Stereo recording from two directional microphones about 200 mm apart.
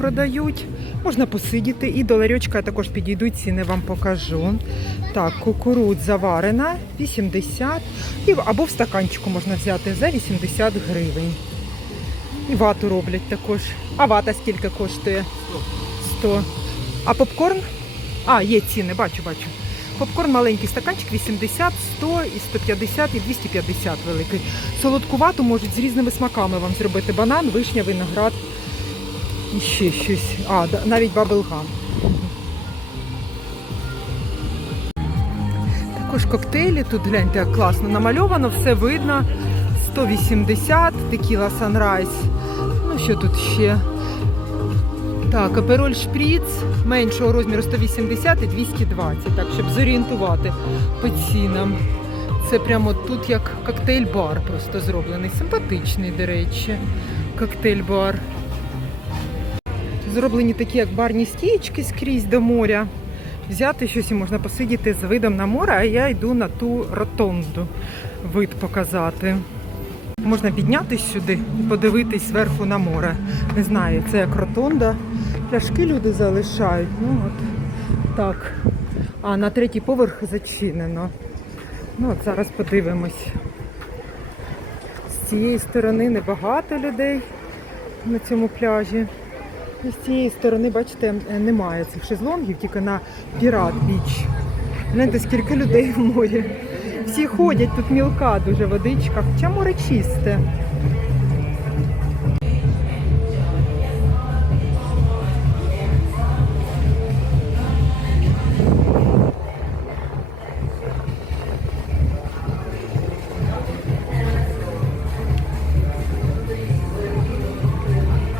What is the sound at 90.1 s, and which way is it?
A woman's voice, 25° left (ahead or behind).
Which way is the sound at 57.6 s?
10° left (ahead or behind).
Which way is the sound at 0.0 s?
10° left (ahead or behind).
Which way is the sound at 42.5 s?
20° left (ahead or behind).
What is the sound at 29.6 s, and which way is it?
Speech, 10° left (ahead or behind).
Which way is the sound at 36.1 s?
20° left (ahead or behind).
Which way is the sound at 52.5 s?
20° left (ahead or behind).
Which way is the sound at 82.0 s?
5° left (ahead or behind).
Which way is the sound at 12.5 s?
10° left (ahead or behind).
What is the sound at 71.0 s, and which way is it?
A woman's voice, 15° left (ahead or behind).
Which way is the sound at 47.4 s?
20° left (ahead or behind).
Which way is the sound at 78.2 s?
5° right (ahead or behind).